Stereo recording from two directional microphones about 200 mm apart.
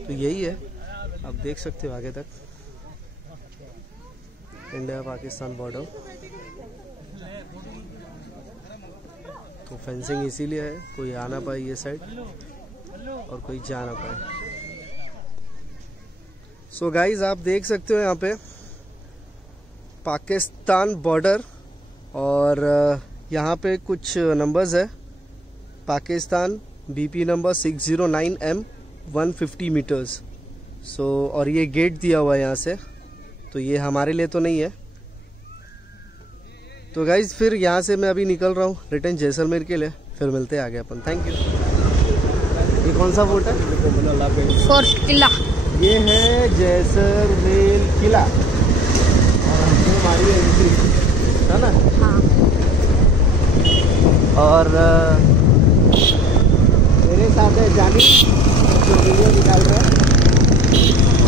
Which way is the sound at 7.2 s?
20° right (ahead or behind).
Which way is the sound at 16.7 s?
5° left (ahead or behind).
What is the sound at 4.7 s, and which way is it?
Speech, 5° left (ahead or behind).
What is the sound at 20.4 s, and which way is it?
Speech, 5° left (ahead or behind).